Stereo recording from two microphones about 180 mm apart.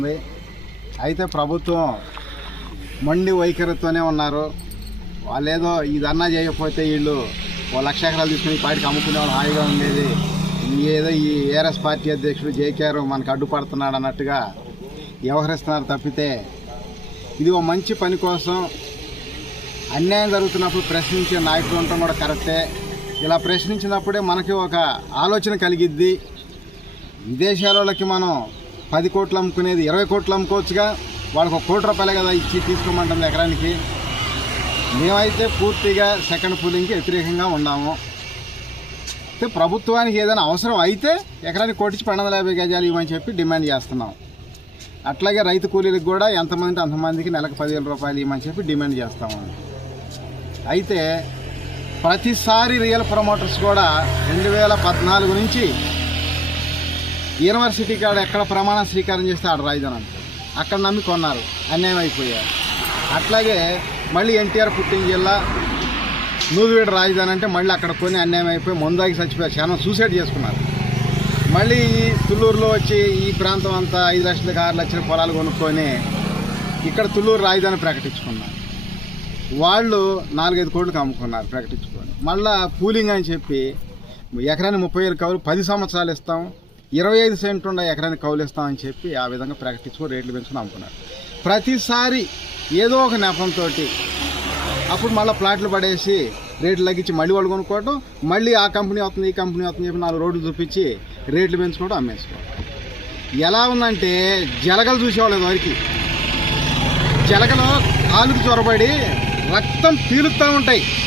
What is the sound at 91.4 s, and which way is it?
Speech, 5° left (ahead or behind).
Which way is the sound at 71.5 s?
5° left (ahead or behind).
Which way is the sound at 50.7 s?
5° left (ahead or behind).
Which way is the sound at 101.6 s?
5° left (ahead or behind).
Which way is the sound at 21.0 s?
35° left (ahead or behind).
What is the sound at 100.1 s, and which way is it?
Speech, 25° left (ahead or behind).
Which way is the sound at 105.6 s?
45° left (ahead or behind).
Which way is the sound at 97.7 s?
25° left (ahead or behind).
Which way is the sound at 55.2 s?
30° left (ahead or behind).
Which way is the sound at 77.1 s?
30° left (ahead or behind).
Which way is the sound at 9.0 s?
45° left (ahead or behind).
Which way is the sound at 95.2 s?
5° left (ahead or behind).